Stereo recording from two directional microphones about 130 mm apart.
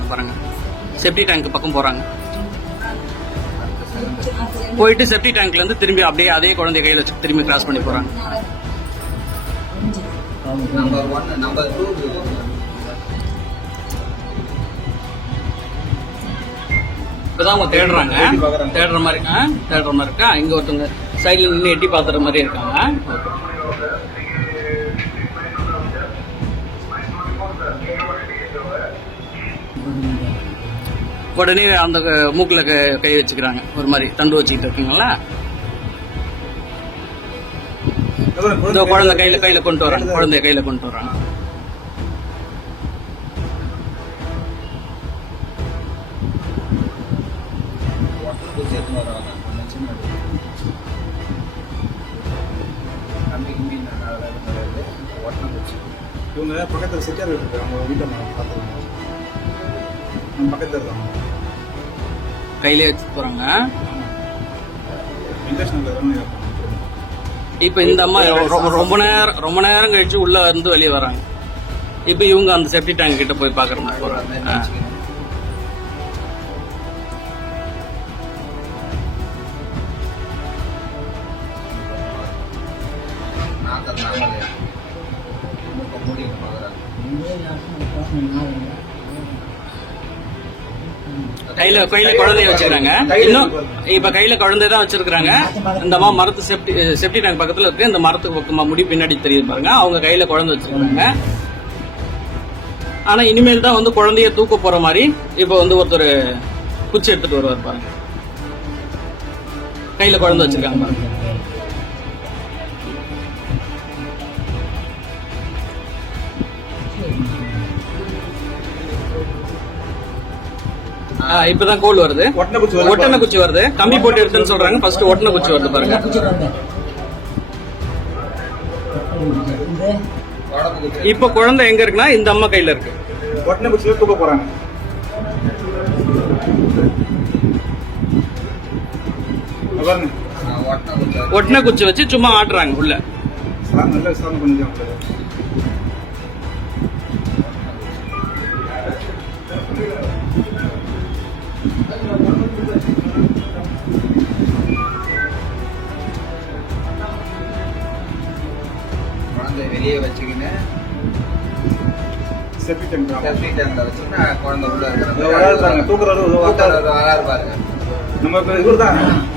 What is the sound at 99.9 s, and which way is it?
A man's voice, 20° right (ahead or behind).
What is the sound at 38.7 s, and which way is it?
A man's voice, 15° right (ahead or behind).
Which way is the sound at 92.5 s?
15° right (ahead or behind).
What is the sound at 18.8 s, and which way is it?
A man's voice, 15° right (ahead or behind).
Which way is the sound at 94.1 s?
15° right (ahead or behind).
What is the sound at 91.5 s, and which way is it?
A man's voice, 20° right (ahead or behind).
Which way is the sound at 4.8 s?
15° right (ahead or behind).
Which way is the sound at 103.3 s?
20° right (ahead or behind).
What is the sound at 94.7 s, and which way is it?
A man's voice, 20° left (ahead or behind).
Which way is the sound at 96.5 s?
20° right (ahead or behind).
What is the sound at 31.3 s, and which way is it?
Speech, 20° right (ahead or behind).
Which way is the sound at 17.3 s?
5° right (ahead or behind).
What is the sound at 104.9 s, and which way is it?
A man's voice, 20° right (ahead or behind).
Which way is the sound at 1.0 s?
15° right (ahead or behind).